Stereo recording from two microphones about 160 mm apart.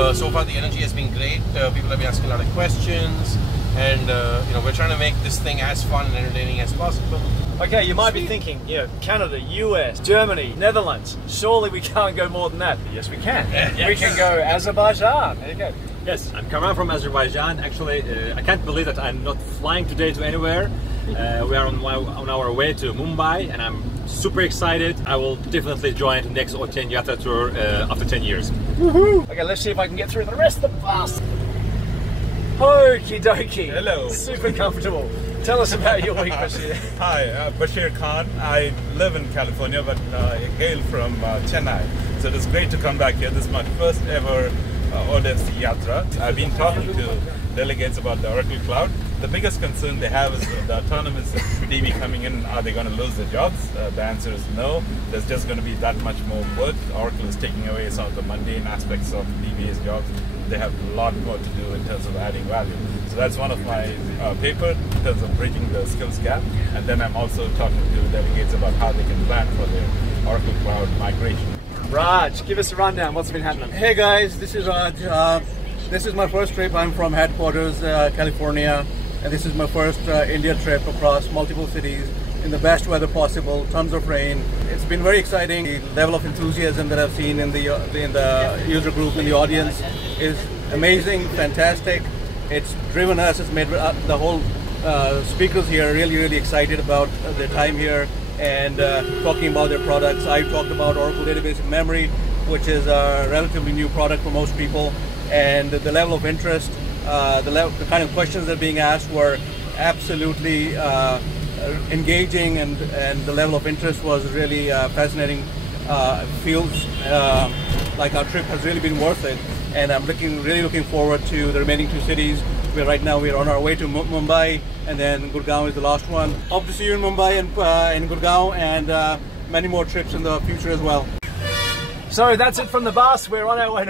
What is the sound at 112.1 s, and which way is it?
Speech, 15° right (ahead or behind).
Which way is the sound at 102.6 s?
20° right (ahead or behind).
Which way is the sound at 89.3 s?
10° right (ahead or behind).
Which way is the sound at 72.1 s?
5° left (ahead or behind).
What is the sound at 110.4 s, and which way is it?
Speech, 15° right (ahead or behind).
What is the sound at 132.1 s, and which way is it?
Speech, 20° right (ahead or behind).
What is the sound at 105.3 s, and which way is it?
Speech, 15° right (ahead or behind).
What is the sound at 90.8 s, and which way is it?
Speech, 10° right (ahead or behind).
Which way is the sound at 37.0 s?
20° right (ahead or behind).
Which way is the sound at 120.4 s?
15° right (ahead or behind).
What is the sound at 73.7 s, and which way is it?
Speech, 10° right (ahead or behind).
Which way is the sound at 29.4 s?
5° left (ahead or behind).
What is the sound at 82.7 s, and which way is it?
Speech, 15° right (ahead or behind).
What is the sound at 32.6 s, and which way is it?
Speech, 15° left (ahead or behind).